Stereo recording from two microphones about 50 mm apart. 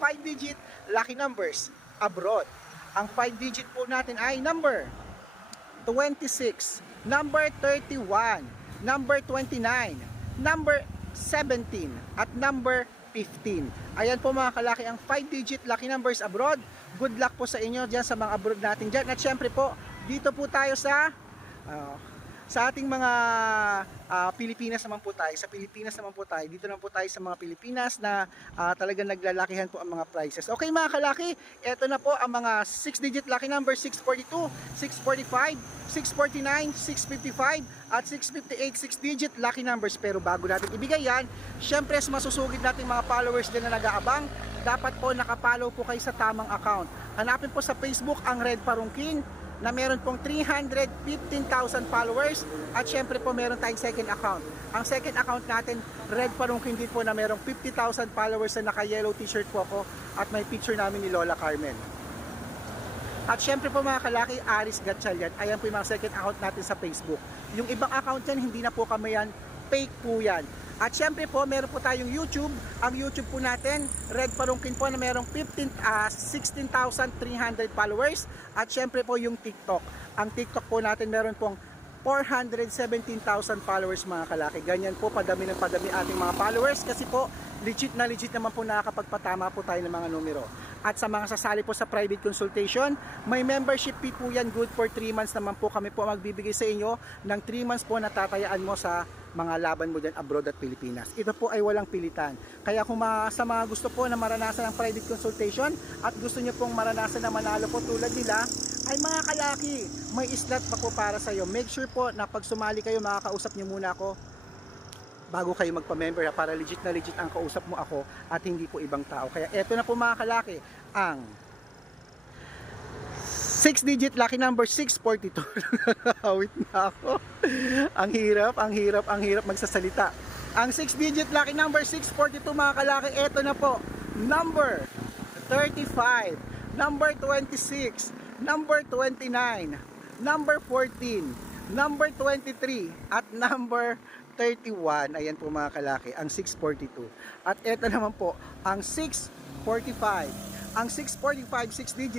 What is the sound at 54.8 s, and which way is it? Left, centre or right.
Speech, left.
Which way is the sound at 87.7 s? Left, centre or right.
Left.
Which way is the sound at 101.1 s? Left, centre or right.
Left.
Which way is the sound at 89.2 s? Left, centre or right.
Left.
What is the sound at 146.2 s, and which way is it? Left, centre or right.
Speech, left.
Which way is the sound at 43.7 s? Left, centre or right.
Centre.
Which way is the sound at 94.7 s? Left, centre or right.
Left.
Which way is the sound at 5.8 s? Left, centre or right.
Left.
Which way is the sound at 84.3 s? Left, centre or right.
Left.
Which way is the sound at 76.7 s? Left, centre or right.
Left.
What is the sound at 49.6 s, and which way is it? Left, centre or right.
Speech, left.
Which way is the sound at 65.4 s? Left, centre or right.
Left.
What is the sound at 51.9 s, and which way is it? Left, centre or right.
Speech, left.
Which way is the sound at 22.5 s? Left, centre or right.
Left.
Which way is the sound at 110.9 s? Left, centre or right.
Centre.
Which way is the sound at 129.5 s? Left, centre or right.
Left.